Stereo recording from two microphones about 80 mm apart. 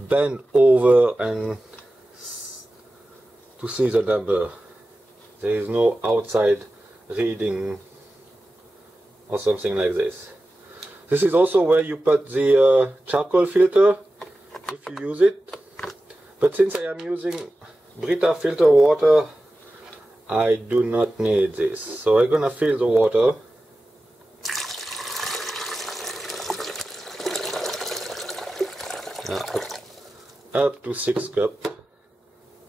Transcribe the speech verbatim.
bend over and to see the number. There is no outside reading or something like this. This is also where you put the uh, charcoal filter if you use it. But since I am using Brita filter water, I do not need this. So I'm gonna fill the water. Uh, up, up to six cups.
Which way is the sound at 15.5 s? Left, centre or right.
Centre.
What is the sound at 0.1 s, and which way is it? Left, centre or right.
Speech, centre.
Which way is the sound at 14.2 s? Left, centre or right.
Centre.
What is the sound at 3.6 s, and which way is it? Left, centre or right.
Speech, centre.